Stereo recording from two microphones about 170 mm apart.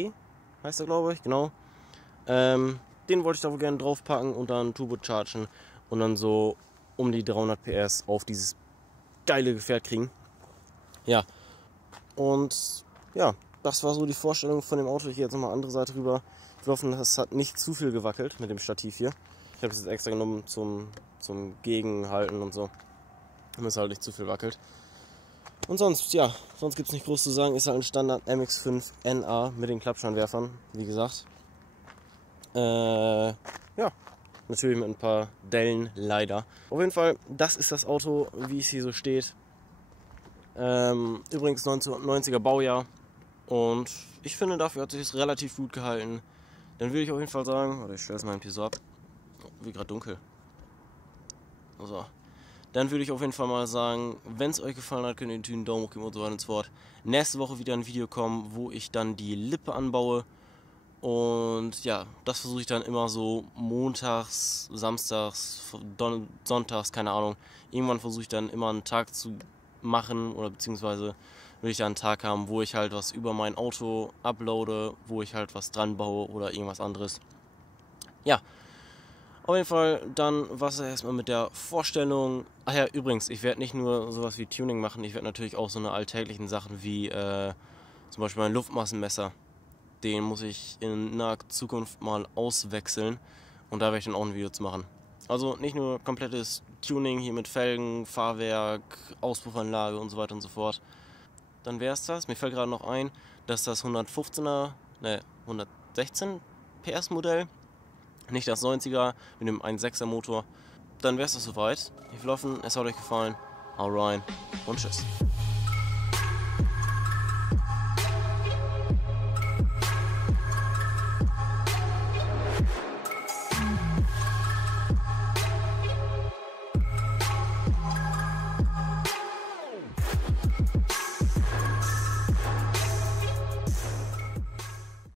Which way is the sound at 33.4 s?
15° right (ahead or behind).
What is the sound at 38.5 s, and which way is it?
Speech, 10° right (ahead or behind).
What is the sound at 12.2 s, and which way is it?
Speech, 25° right (ahead or behind).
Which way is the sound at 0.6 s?
15° right (ahead or behind).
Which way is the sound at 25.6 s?
35° right (ahead or behind).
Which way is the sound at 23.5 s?
20° right (ahead or behind).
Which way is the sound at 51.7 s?
Centre (ahead or behind).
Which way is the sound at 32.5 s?
30° right (ahead or behind).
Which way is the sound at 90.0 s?
5° left (ahead or behind).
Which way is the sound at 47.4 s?
15° right (ahead or behind).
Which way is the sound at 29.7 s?
10° right (ahead or behind).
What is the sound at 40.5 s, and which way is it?
Speech, 15° right (ahead or behind).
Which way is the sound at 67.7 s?
Centre (ahead or behind).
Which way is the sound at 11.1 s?
30° right (ahead or behind).